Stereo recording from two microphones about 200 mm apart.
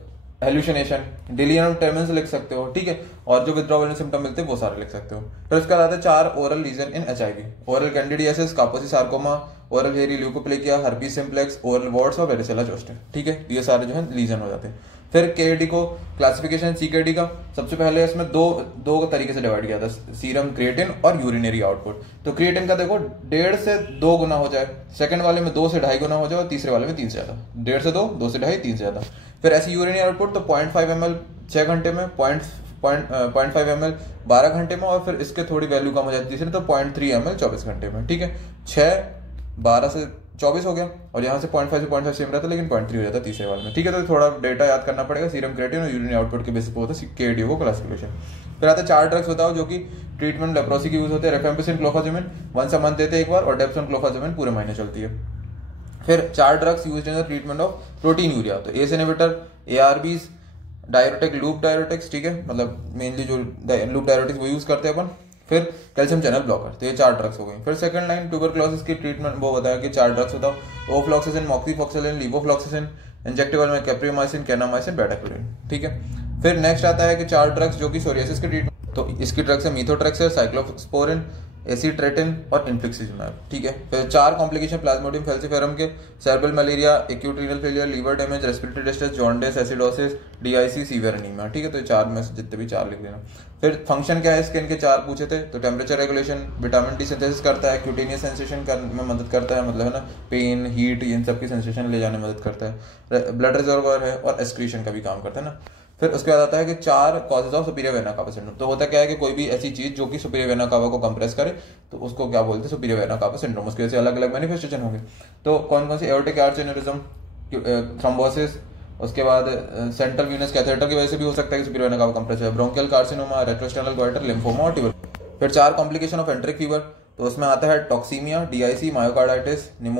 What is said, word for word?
Hallucination, delirium ट्रेमेंस लिख सकते हो, ठीक है, और जो विथड्रॉवल सिम्टम मिलते हैं वो सारे लिख सकते हो। फिर उसके बाद आते हैं चार oral lesion in HIV, oral candidiasis, कापोसी sarcoma, oral हेरी leukoplakia, herpes simplex, oral wards और वेरिसेला जोस्टर, ठीक है, ये सारे जो है लीजन हो जाते हैं। फिर केडी को क्लासिफिकेशन सीकेडी का सबसे पहले इसमें दो दो तरीके से डिवाइड किया था, सीरम क्रिएटिन और यूरिनरी आउटपुट। तो क्रिएटिन का देखो डेढ़ से दो गुना हो जाए, सेकंड वाले में दो से ढाई गुना हो जाए और तीसरे वाले में तीन से ज्यादा, डेढ़ से दो, दो से ढाई, तीन से ज्यादा। फिर ऐसी यूरिनरी आउटपुट तो पॉइंट फाइव एम एल छह घंटे में, point point five M L बारह घंटे में, और फिर इसके थोड़ी वैल्यू कम हो जाती है तो पॉइंट थ्री एम एल चौबीस घंटे में, ठीक है। छह बारह से चौबीस हो गया और यहाँ से पॉइंट फाइव से पॉइंट फाइव सेम रहता है, लेकिन पॉइंट थ्री हो जाता है तीसरे वाले में, ठीक है। तो थोड़ा डेटा याद करना पड़ेगा, सीरम क्रिएटिन और यूरिनरी आउटपुट के बेसिस पे होता है केडी को क्लासिफिकेशन। फिर आते चार ड्रग्स बताओ जो कि ट्रीटमेंट लेप्रोसी की यूज होते हैं, रिफेम्पिसिन, क्लोफाजेमिन वंस अ मंथ देते हैं एक बार, और डेप्सोन क्लोफाजेमिन पूरे महीने चलती है। फिर चार drugs used in the treatment of protein urea, तो ACE inhibitor, ARBs, diuretic, loop diuretics, ठीक है, मतलब मेनली जो लूप डायरेटिक्स वो यूज करते हैं अपन। फिर कैल्शियम चैनल ब्लॉकर, तो ये चार ड्रग्स हो गई। फिर सेकंड लाइन ट्यूबरक्लोसिस की ट्रीटमेंट वो बताया कि चार ड्रग्स बताओ, ओफ्लॉक्सिसिन, मॉक्सीफ्लॉक्सिसिन, लीवोफ्लॉक्सिसिन, इंजेक्टेबल में कैप्रियोमाइसिन, केनामाइसिन, बेटाक्लोरिन, ठीक है। फिर नेक्स्ट आता है कि चार ड्रग्स जो कि सोरियासिस के ट्रीटमेंट, तो इसकी ड्रग्स है मीथोट्रेक्सर, साइक्लोस्पोरिन, एसिट्रेटिन और इन्फ्लिक्सिजिमेब, ठीक है। फिर चार कॉम्प्लिकेशन प्लाज्मोडियम फैल्सिफेरम के, cerebral malaria, acute renal failure, liver damage, respiratory distress, jaundice, acidosis, DIC, severe anaemia, ठीक है। तो चार में जितने भी चार लिख लेना। फिर फंक्शन क्या है इसके, इनके चार पूछे थे, तो temperature regulation, vitamin D synthesis करता है, क्यूटेनियस सेंसेशन में मदद करता है, मतलब है ना पेन, हीट, इन सब की सेंसेशन ले जाने में मदद करता है, ब्लड रिजर्वर है और एक्सक्रीशन का भी काम करता है ना। फिर उसके बाद आता है कि चार causes of superior vena cava syndrome, तो होता क्या है कि कोई भी ऐसी चीज जो कि सुपीरियर वेना कावा को कंप्रेस करे तो उसको क्या बोलते हैं, सुपीरियर वेना कावा सिंड्रोम। उसके वजह से अलग अलग मैनिफेस्टेशन होंगे। तो कौन कौन से, एओर्टिक आर्च एन्यूरिज्म, थ्रोम्बोसिस, उसके बाद सेंट्रल वीनस कैथेटर की वजह से भी हो सकता है कि सुपीरियर वेना कावा कंप्रेस हो, ब्रोंकियल कार्सिनोमा, रेट्रोस्टेनल गोइटर, लिम्फोमा और ट्यूबर। फिर चार कॉम्प्लिकेशन ऑफ एंट्रिक फीवर, तो उसमें आता है टॉक्सीमिया, डीआईसी, मायोकार्डाइटिस,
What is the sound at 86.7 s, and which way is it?
A man's voice, 25° right (ahead or behind).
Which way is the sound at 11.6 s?
20° right (ahead or behind).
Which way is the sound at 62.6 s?
25° right (ahead or behind).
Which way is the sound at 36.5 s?
25° right (ahead or behind).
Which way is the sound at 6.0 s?
25° right (ahead or behind).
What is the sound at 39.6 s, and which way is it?
A man's voice, 25° right (ahead or behind).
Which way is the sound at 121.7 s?
25° right (ahead or behind).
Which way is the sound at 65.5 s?
25° right (ahead or behind).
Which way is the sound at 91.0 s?
25° right (ahead or behind).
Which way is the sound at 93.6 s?
25° right (ahead or behind).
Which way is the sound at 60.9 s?
20° right (ahead or behind).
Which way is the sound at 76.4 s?
25° right (ahead or behind).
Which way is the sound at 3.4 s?
20° right (ahead or behind).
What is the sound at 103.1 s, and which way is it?
A man's voice, 20° right (ahead or behind).